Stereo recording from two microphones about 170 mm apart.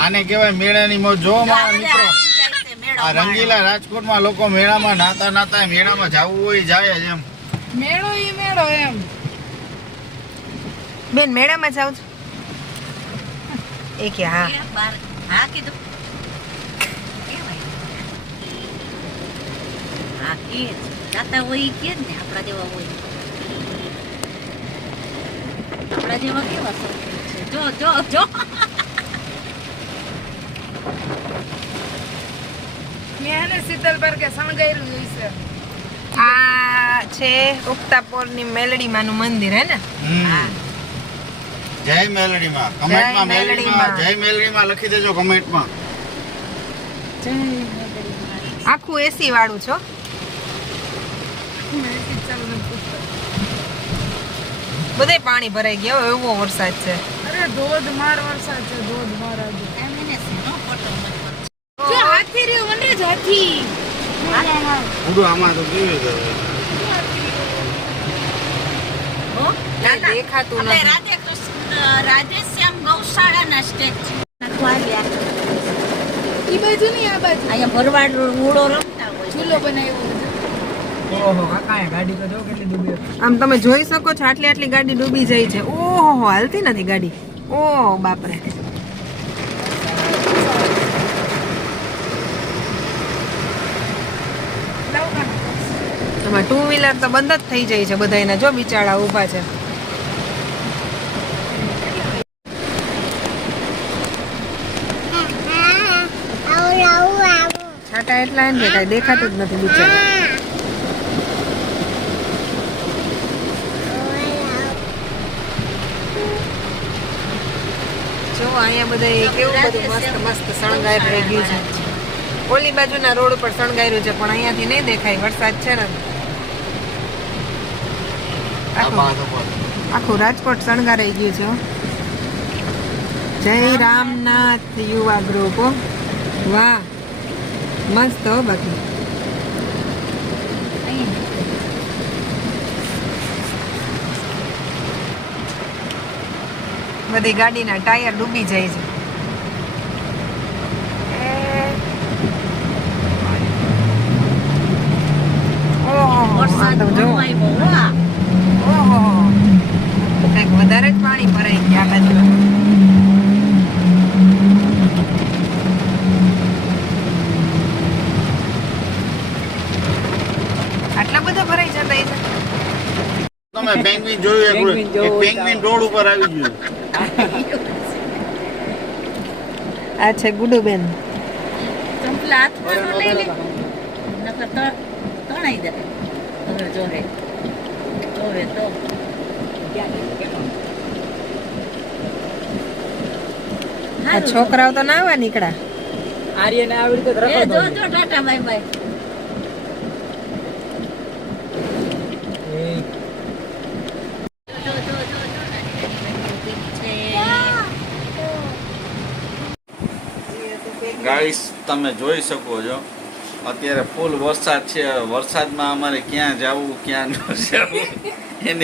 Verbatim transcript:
આને કહેવાય મેળાની મોજ. જો મારા મિત્રો આ રંગીલા રાજકોટમાં લોકો મેળામાં નાતા નાતા મેળામાં જવું હોય જાય જ. એમ મેળો ઈ મેળો એમ. બેન મેળામાં જાવ છો? એ કે હા હા કીધું હા કે જાતા હોય કે ને આપણા જેવા હોય. આપણા જેવા કેવા છે? જો જો જો મેને શીતલ પર કે શણગાર્યું છે. આ છે ઉક્તાપોરની મેલડી માનું મંદિર હે ને? હા. જય મેલડી માં. કમેન્ટમાં મેલડી માં જય મેલડી માં લખી દેજો કમેન્ટમાં. જય મેલડી માં. આખું એસી વાળું છો? બધે પાણી ભરાઈ ગયા એવો વરસાદ છે. અરે ધોધમાર વરસાદ છે ધોધમાર. આજે એમ એને સીનો ફોટો મત જો હાથી રે વનરે હાથી ઉડો આમાં તો કેવી છે હો ના દેખાતું નથી. રાધે કૃષ્ણ રાધેશ્યામ ગૌશાળાના સ્ટેચ્યુ નાખવાયા ઈ બાજુ ની આ બાજુ અહીંયા ભરવાડ ઉડો રમતા હોય ચૂલો બનાવ્યો. ઓહો કાકા ગાડી તો જો કેટલી ડૂબી. આમ તમે જોઈ શકો છો આટલી આટલી ગાડી ડૂબી જાય છે. ઓહો હાલતી નથી ગાડી. ઓ બાપ રે. ટુ વ્હીલર તો બંધ જ થઈ જાય છે બધાયના. જો બિચારા ઊભા છે. છાટા એટલા એમ કે કઈ દેખાતું જ નથી બિચારા. જો અહીંયા બધા કેવું બધું મસ્ત મસ્ત શણગાર રહી ગયું છે. ઓલી બાજુના રોડ ઉપર શણગાર્યું છે પણ અહીંયાથી નહીં દેખાય વરસાદ છે ને. આખું રાજકોટ શણગારાઈ ગયું છે. જય રામનાથ યુવા ગ્રુપ. વાહ મસ્ત હો. બાકી બધી ગાડીના ટાયર ડૂબી જાય છે. વધારે જ પાણી ભરાઈ ગયા બાજુ. આટલા બધા ભરાઈ જતા છે. તમે પેંગ્વિન જોયું? પેંગ્વિન રોડ ઉપર આવી ગયું. આ છે ગુડુબેન. ચંપલા હાથમાં લઈ લે નકર તો તણાઈ દે. હવે જોરે જોરે તો આ છોકરાઓ તો ના આવા નીકળ્યા. આર્યને આવી રીતે રખડતો. એ જો જો ટાટા બાય બાય. જો જો જો ગાઈસ તમે જોઈ શકો છો અત્યારે ફૂલ વરસાદ છે. વરસાદમાં અમારે ક્યાં જવું ક્યાં ન જવું એની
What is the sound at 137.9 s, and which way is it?
Speech, 30° left (ahead or behind).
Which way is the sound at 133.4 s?
25° left (ahead or behind).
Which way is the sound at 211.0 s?
5° left (ahead or behind).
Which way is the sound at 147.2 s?
Centre (ahead or behind).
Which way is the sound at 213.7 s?
10° left (ahead or behind).